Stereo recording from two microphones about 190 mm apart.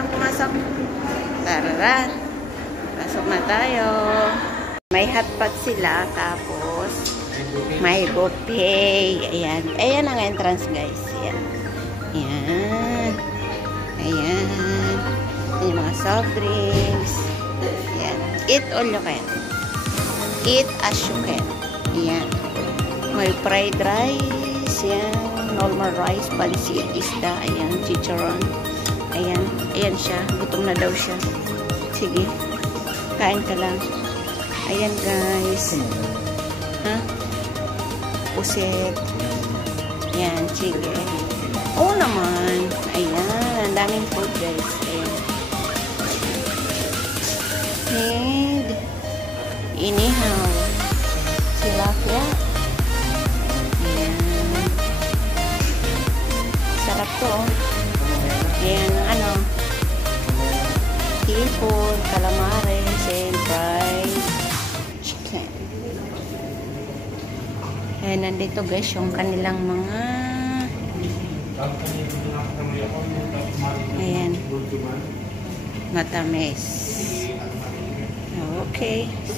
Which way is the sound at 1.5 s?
Centre (ahead or behind).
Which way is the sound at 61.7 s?
Centre (ahead or behind).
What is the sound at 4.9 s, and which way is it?
A woman's voice, 10° right (ahead or behind).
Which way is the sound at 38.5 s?
15° right (ahead or behind).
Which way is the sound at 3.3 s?
Centre (ahead or behind).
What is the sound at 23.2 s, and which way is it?
Speech, 5° right (ahead or behind).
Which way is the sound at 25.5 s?
Centre (ahead or behind).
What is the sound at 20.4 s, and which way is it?
Speech, centre (ahead or behind).